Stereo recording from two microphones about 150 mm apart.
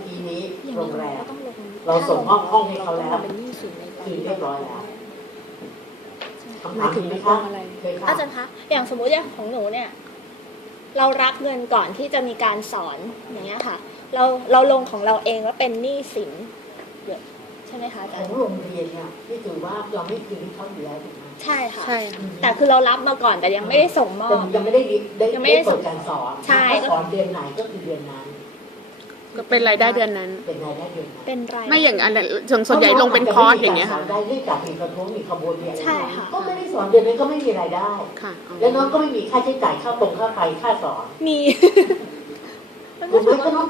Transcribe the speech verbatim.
ทีนี้โรงแรมเราส่งห้องห้องให้เขาแล้วคือเรียบร้อยแล้วคำถามถึงไหมคะอาจารย์คะอย่างสมมติอย่างของหนูเนี่ยเรารับเงินก่อนที่จะมีการสอนอย่างเงี้ยค่ะเราเราลงของเราเองว่าเป็นหนี้สินใช่ไหมคะอาจารย์ของโรงเรียนเนี่ยที่ถือว่าเราไม่คืนเขาอยู่แล้วถูกไหมใช่ค่ะใช่แต่คือเรารับมาก่อนแต่ยังไม่ได้ส่งมอบยังไม่ได้ยังไม่ได้ส่งการสอนใช่สอนเดือนไหนก็คือเดือนนั้นก็เป็นรายได้เดือนนั้นเป็นรายได้เดือนนั้นเป็นรายไม่อย่างอะไรส่วนใหญ่ลงเป็นคอร์สอย่างเงี้ยค่ะได้เรื่องจากมีกระทู้มีขบวนมีอะไรใช่ค่ะก็ไม่ได้สอนเดือนนั้นก็ไม่มีรายได้ค่ะแล้วน้องก็ไม่มีค่าใช้จ่ายค่าตรงค่าไฟค่าสอนมีมันก็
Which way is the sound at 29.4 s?
30° right (ahead or behind).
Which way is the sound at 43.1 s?
25° left (ahead or behind).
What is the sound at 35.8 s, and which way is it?
A woman's voice, 45° left (ahead or behind).